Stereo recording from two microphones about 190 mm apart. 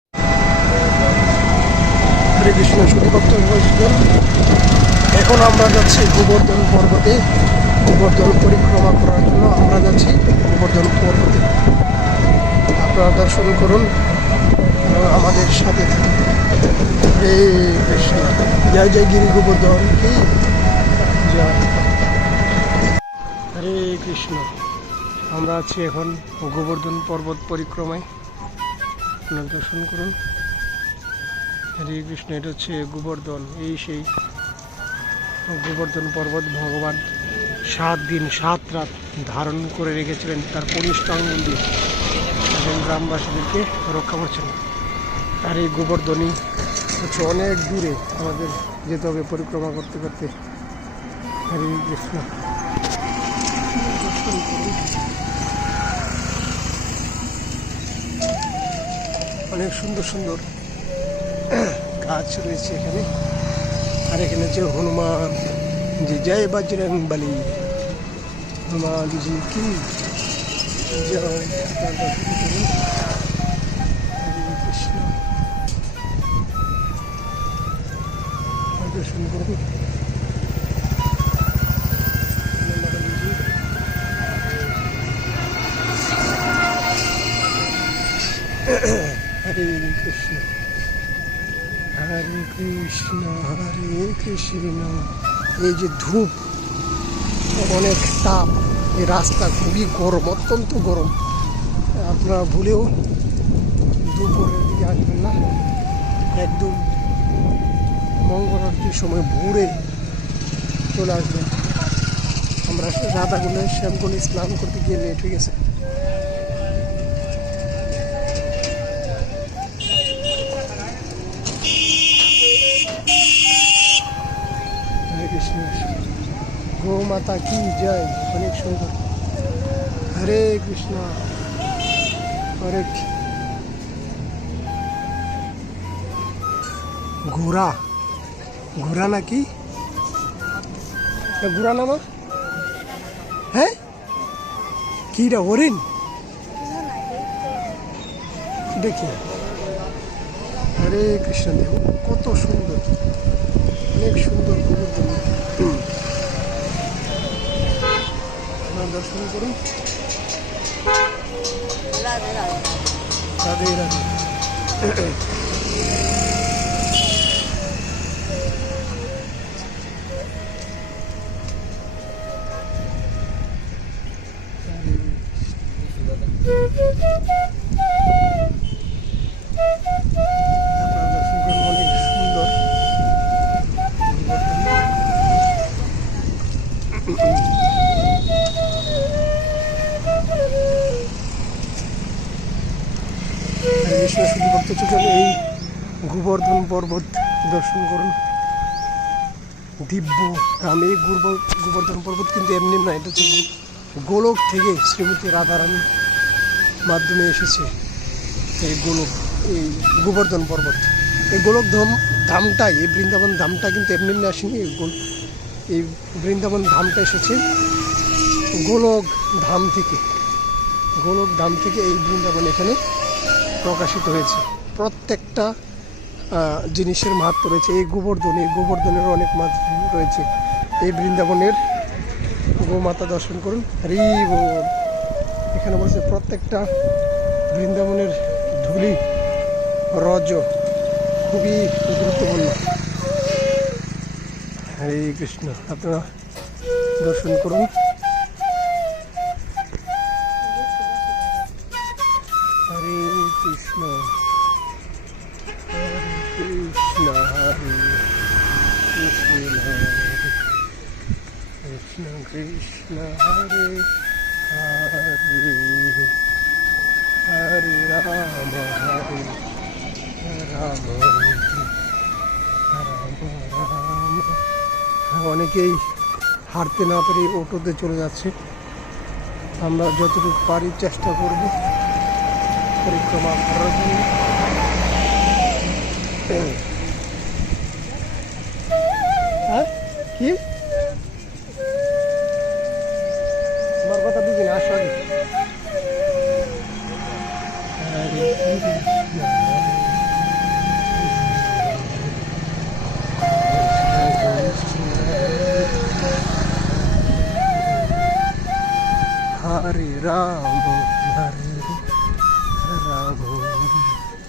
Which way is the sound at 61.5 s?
Centre (ahead or behind).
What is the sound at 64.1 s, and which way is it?
Speech, centre (ahead or behind).